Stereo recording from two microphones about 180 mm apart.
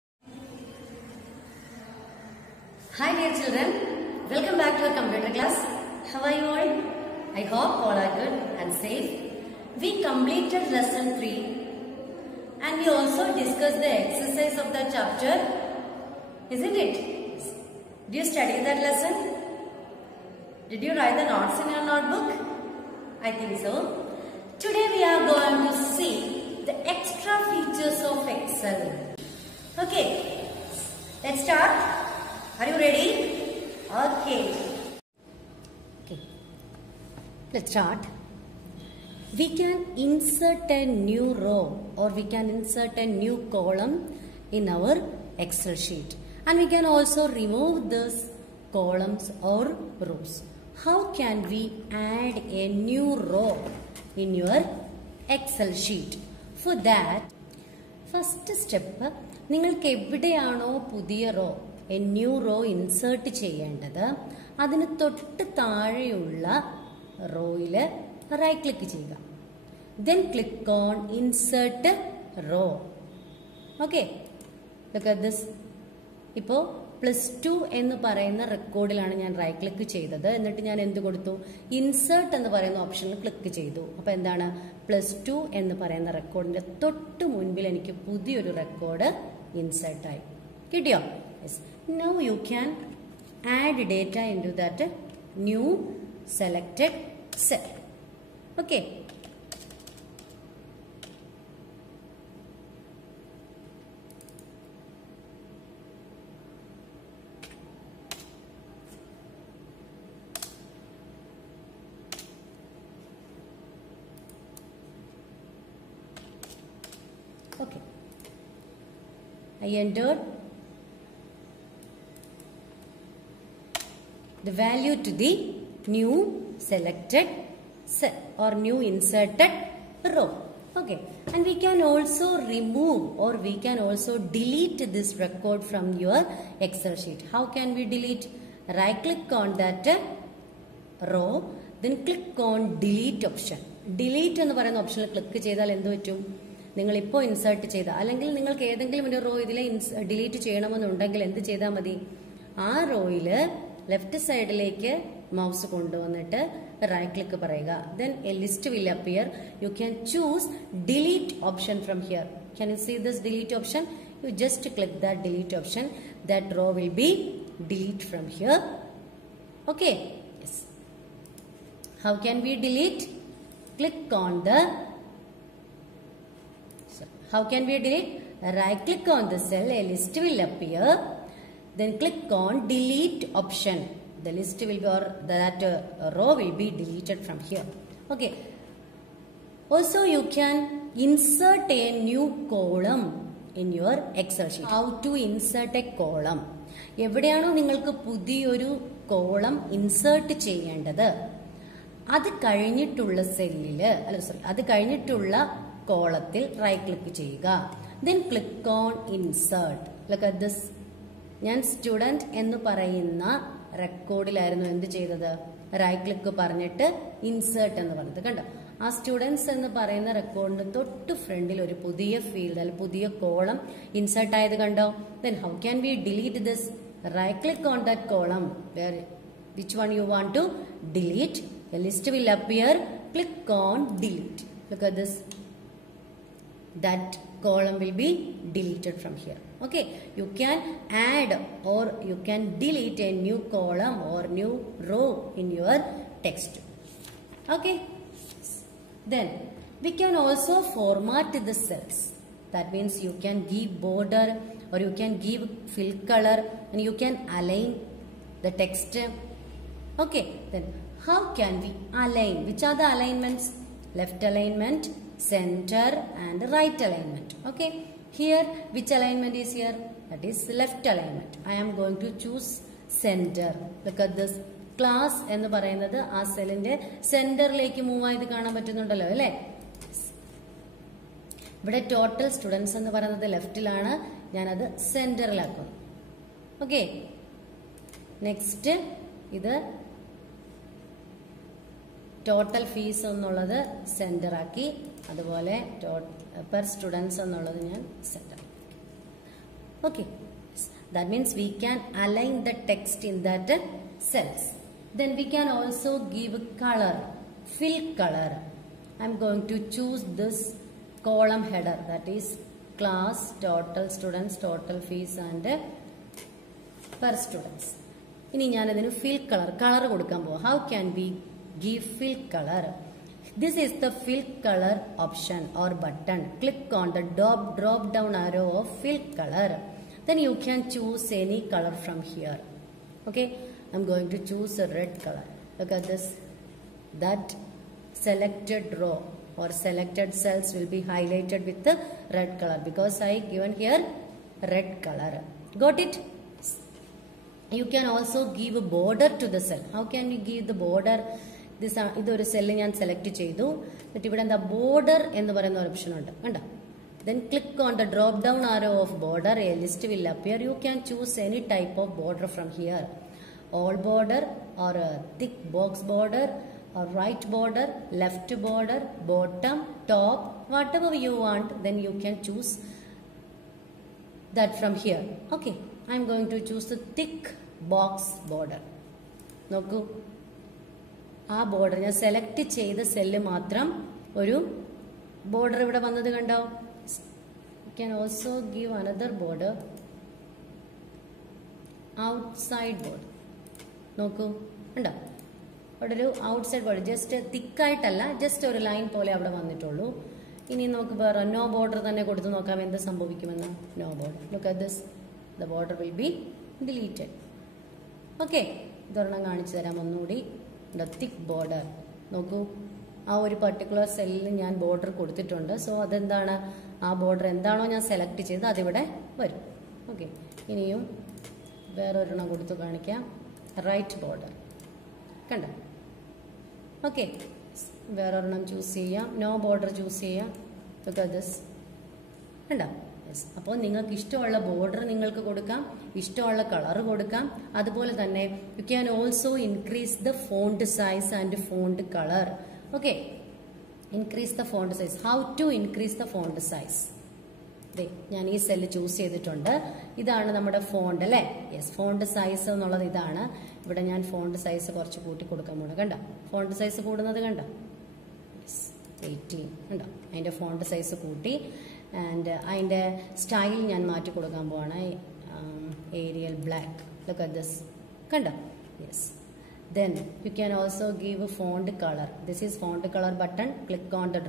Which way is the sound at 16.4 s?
Centre (ahead or behind).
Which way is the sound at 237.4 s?
60° right (ahead or behind).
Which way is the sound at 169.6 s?
60° right (ahead or behind).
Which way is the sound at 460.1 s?
65° right (ahead or behind).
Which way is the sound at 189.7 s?
60° right (ahead or behind).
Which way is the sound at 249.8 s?
65° right (ahead or behind).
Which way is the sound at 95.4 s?
65° right (ahead or behind).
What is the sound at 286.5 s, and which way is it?
A woman's voice, 65° right (ahead or behind).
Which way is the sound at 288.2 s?
65° right (ahead or behind).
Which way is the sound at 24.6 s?
Centre (ahead or behind).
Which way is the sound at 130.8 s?
60° right (ahead or behind).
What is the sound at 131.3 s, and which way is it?
A woman's voice, 65° right (ahead or behind).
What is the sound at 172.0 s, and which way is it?
A woman's voice, 65° right (ahead or behind).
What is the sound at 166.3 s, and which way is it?
A woman's voice, 60° right (ahead or behind).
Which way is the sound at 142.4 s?
60° right (ahead or behind).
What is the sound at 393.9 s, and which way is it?
A woman's voice, 60° right (ahead or behind).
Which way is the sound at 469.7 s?
60° right (ahead or behind).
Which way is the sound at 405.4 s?
65° right (ahead or behind).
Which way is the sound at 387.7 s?
65° right (ahead or behind).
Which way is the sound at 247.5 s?
65° right (ahead or behind).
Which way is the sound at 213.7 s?
60° right (ahead or behind).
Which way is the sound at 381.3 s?
60° right (ahead or behind).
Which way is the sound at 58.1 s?
60° right (ahead or behind).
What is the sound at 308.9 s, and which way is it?
A woman's voice, 65° right (ahead or behind).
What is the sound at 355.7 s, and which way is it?
A woman's voice, 60° right (ahead or behind).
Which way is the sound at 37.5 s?
60° right (ahead or behind).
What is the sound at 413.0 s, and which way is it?
A woman's voice, 60° right (ahead or behind).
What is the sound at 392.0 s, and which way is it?
A woman's voice, 65° right (ahead or behind).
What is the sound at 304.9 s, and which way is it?
A woman's voice, 65° right (ahead or behind).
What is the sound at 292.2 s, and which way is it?
A woman's voice, 65° right (ahead or behind).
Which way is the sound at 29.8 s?
Centre (ahead or behind).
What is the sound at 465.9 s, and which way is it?
A woman's voice, 65° right (ahead or behind).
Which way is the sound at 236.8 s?
65° right (ahead or behind).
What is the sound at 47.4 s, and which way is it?
A woman's voice, 65° right (ahead or behind).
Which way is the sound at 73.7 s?
60° right (ahead or behind).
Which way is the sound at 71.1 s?
60° right (ahead or behind).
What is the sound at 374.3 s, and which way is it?
A woman's voice, 65° right (ahead or behind).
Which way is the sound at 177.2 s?
65° right (ahead or behind).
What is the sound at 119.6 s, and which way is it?
A woman's voice, 65° right (ahead or behind).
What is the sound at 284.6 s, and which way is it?
A woman's voice, 65° right (ahead or behind).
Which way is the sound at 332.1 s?
65° right (ahead or behind).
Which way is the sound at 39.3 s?
65° right (ahead or behind).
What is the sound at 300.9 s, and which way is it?
A woman's voice, 70° right (ahead or behind).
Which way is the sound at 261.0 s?
60° right (ahead or behind).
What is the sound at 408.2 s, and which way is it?
A woman's voice, 65° right (ahead or behind).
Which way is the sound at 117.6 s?
60° right (ahead or behind).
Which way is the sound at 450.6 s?
65° right (ahead or behind).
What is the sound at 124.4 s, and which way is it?
A woman's voice, 60° right (ahead or behind).